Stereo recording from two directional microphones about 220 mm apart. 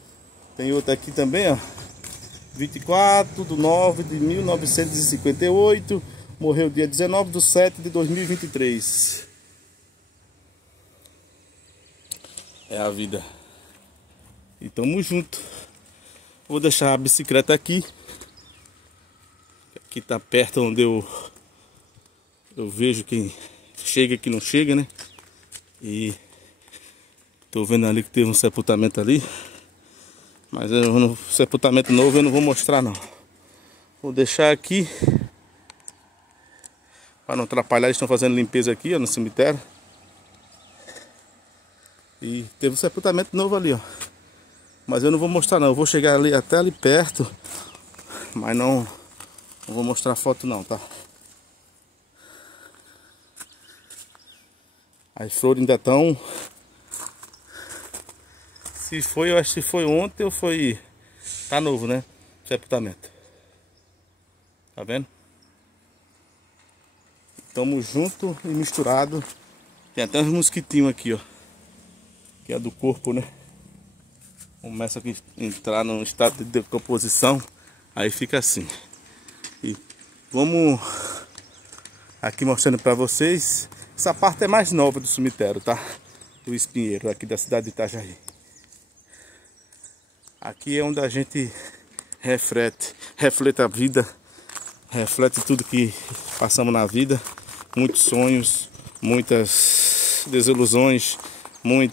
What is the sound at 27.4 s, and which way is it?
Speech, 30° left (ahead or behind).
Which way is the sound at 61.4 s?
5° left (ahead or behind).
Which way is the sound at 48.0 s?
10° left (ahead or behind).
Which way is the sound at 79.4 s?
35° right (ahead or behind).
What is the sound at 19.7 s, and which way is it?
Speech, 30° left (ahead or behind).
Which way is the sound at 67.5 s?
20° left (ahead or behind).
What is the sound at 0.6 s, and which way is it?
Speech, 20° left (ahead or behind).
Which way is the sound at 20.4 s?
30° left (ahead or behind).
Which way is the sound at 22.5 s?
30° left (ahead or behind).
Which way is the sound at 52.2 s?
20° left (ahead or behind).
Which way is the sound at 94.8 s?
25° left (ahead or behind).